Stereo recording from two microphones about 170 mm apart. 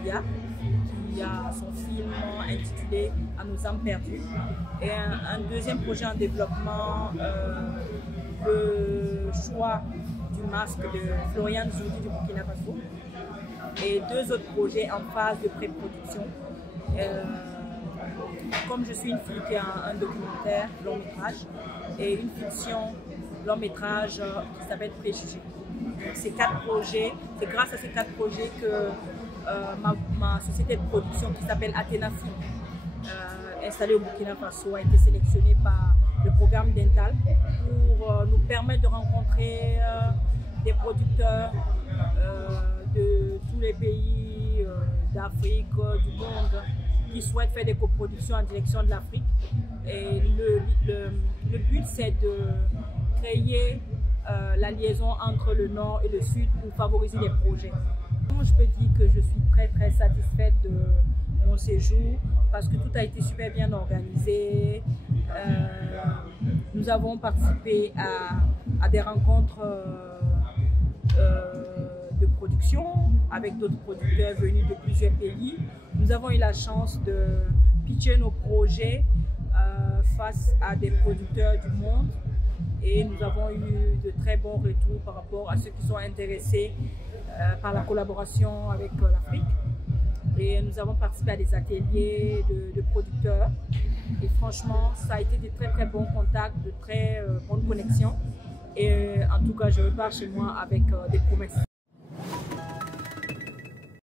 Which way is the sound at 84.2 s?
15° left (ahead or behind).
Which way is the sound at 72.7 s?
15° left (ahead or behind).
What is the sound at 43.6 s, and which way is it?
Music, 20° left (ahead or behind).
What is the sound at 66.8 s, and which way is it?
Speech, 15° left (ahead or behind).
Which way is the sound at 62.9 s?
15° left (ahead or behind).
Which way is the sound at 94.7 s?
15° left (ahead or behind).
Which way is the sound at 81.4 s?
15° left (ahead or behind).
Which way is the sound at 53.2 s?
15° left (ahead or behind).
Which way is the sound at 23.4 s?
15° left (ahead or behind).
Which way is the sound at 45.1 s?
15° left (ahead or behind).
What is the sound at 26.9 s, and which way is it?
A man's voice, 15° left (ahead or behind).